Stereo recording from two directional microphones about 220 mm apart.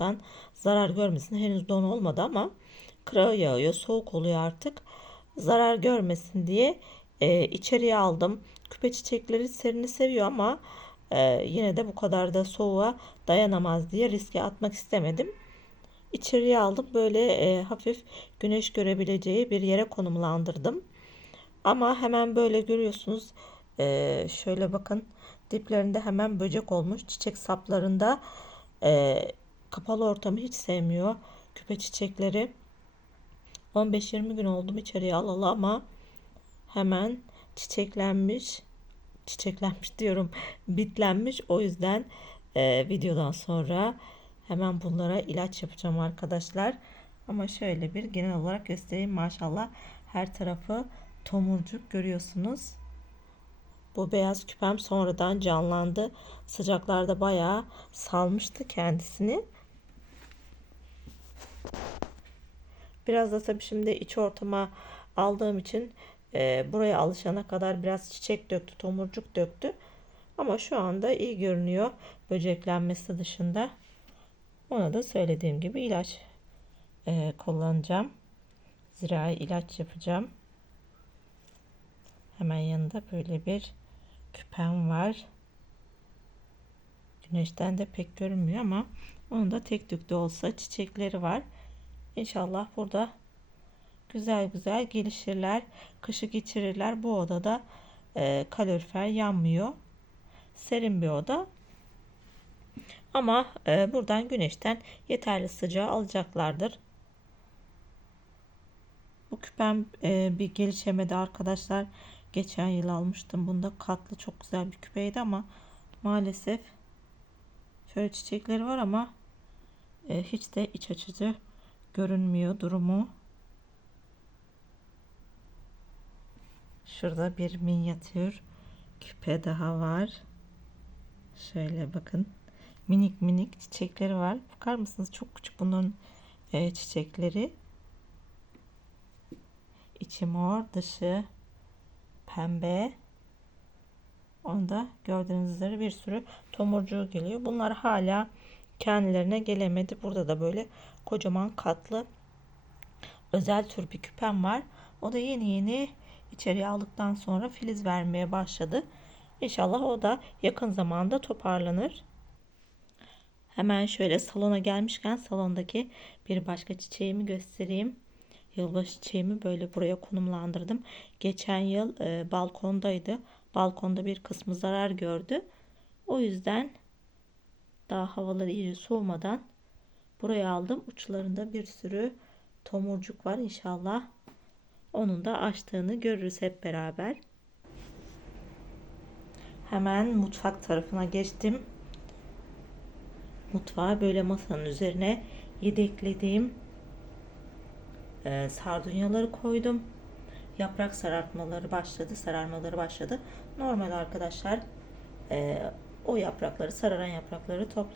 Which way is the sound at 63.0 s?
10° right (ahead or behind).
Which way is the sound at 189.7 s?
Centre (ahead or behind).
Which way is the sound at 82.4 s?
5° right (ahead or behind).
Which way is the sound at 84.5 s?
5° right (ahead or behind).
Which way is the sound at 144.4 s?
10° right (ahead or behind).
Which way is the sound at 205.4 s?
5° right (ahead or behind).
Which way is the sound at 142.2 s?
10° right (ahead or behind).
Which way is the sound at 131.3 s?
Centre (ahead or behind).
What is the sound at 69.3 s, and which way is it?
A woman's voice, 10° right (ahead or behind).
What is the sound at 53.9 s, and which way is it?
Speech, 15° left (ahead or behind).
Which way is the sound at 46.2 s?
15° left (ahead or behind).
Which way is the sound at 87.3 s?
5° right (ahead or behind).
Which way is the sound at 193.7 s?
Centre (ahead or behind).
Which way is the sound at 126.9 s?
Centre (ahead or behind).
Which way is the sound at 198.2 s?
5° right (ahead or behind).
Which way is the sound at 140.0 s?
10° right (ahead or behind).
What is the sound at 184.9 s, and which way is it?
Speech, centre (ahead or behind).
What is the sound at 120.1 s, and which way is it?
Speech, 5° right (ahead or behind).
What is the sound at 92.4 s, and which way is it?
Speech, 5° right (ahead or behind).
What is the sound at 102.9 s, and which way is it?
Speech, centre (ahead or behind).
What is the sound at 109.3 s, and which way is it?
Speech, 5° right (ahead or behind).